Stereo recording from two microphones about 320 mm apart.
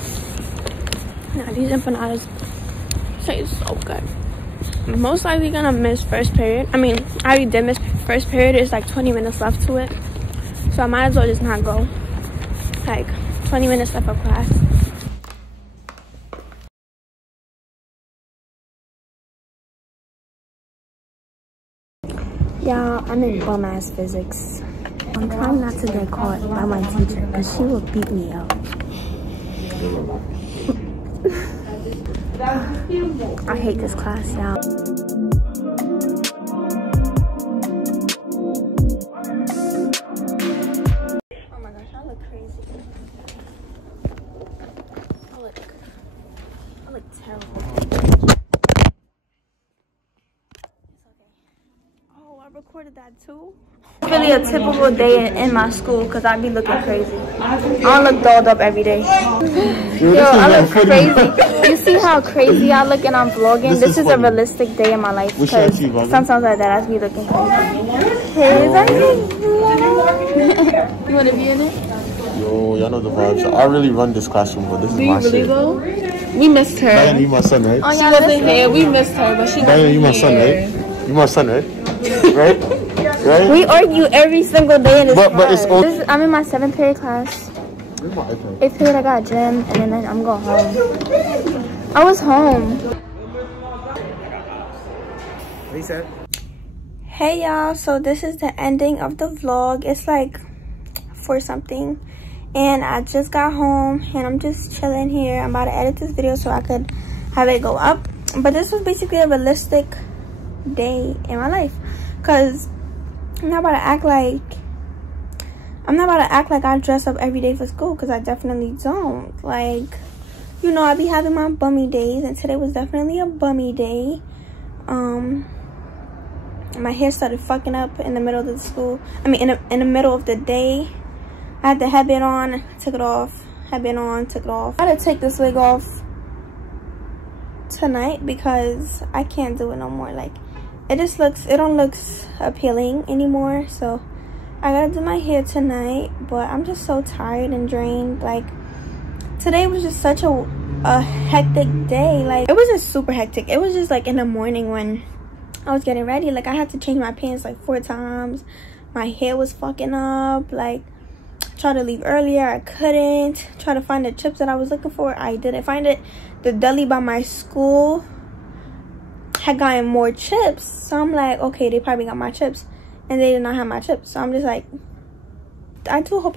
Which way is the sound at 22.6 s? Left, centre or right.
Centre.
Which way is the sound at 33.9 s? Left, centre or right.
Centre.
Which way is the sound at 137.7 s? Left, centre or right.
Centre.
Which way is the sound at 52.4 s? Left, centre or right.
Centre.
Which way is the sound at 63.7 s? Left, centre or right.
Left.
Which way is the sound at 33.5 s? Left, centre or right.
Centre.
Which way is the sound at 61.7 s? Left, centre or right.
Centre.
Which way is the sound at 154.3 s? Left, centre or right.
Centre.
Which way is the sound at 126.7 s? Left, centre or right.
Centre.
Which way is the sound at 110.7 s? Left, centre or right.
Centre.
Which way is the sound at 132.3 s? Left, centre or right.
Centre.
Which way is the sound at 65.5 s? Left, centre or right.
Left.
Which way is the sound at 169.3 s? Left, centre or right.
Centre.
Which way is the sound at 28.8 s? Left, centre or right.
Left.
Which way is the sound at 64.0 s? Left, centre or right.
Centre.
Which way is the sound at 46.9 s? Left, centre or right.
Right.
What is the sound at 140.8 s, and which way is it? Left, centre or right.
A woman's voice, centre.